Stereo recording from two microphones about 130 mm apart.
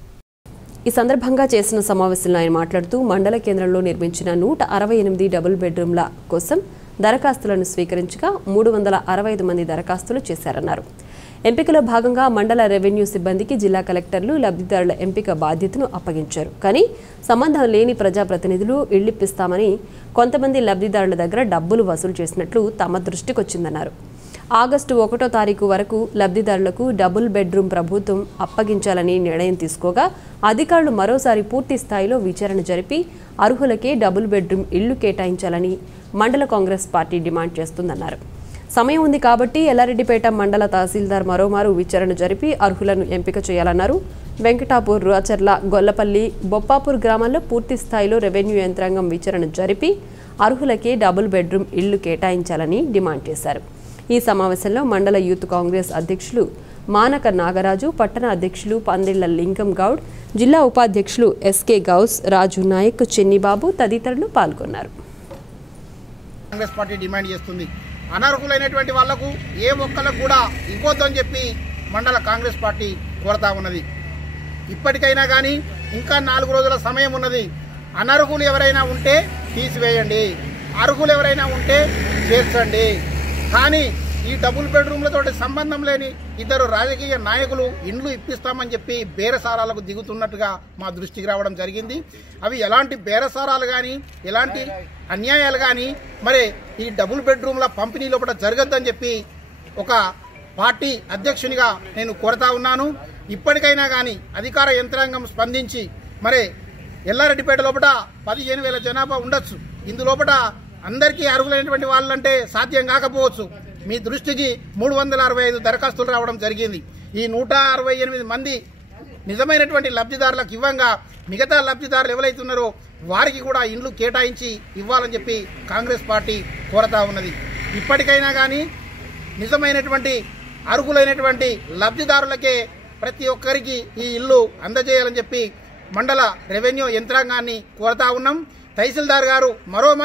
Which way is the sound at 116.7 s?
30° right (ahead or behind).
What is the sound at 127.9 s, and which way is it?
A man's voice, 30° right (ahead or behind).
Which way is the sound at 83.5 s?
30° right (ahead or behind).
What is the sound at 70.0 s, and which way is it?
A man's voice, 30° right (ahead or behind).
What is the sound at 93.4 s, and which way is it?
Speech, 30° right (ahead or behind).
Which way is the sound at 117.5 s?
35° right (ahead or behind).